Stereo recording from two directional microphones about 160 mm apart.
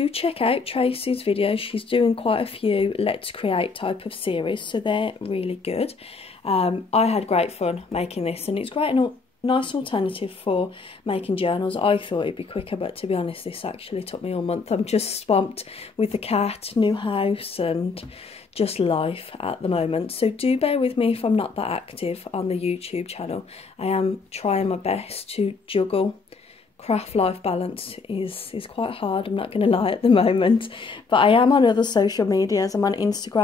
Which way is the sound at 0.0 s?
35° left (ahead or behind).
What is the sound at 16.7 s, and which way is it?
Speech, 30° left (ahead or behind).